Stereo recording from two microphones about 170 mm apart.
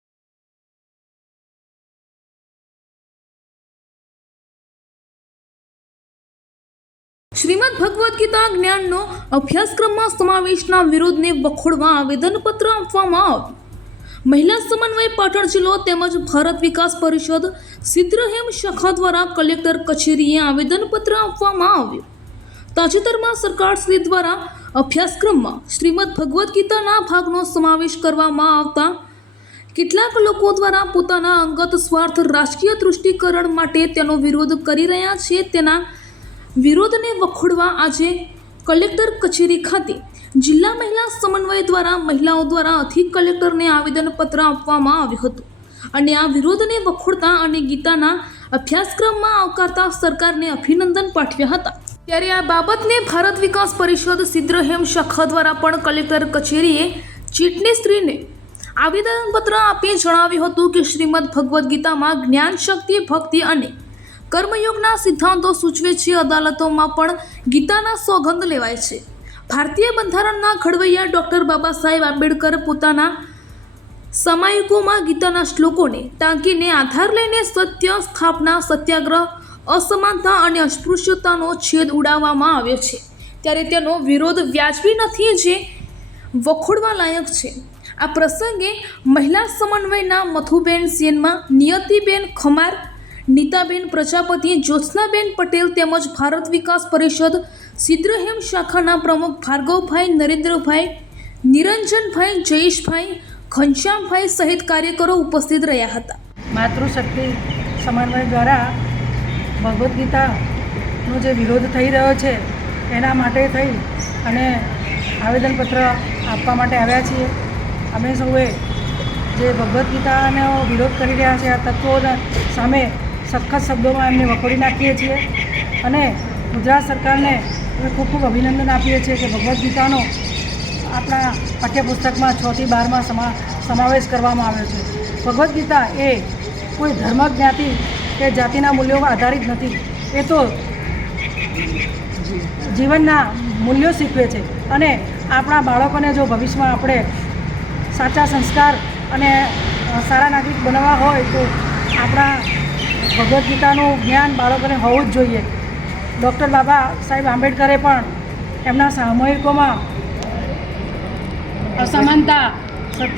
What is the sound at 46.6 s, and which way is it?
Speech, 25° left (ahead or behind).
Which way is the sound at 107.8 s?
5° left (ahead or behind).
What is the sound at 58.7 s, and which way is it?
Speech, 10° left (ahead or behind).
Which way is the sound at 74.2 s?
15° left (ahead or behind).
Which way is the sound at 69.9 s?
15° left (ahead or behind).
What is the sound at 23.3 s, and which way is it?
A woman's voice, 25° left (ahead or behind).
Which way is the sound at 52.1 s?
5° left (ahead or behind).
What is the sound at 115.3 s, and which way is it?
Speech, 10° left (ahead or behind).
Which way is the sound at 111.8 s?
5° left (ahead or behind).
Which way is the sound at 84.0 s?
5° left (ahead or behind).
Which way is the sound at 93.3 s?
25° left (ahead or behind).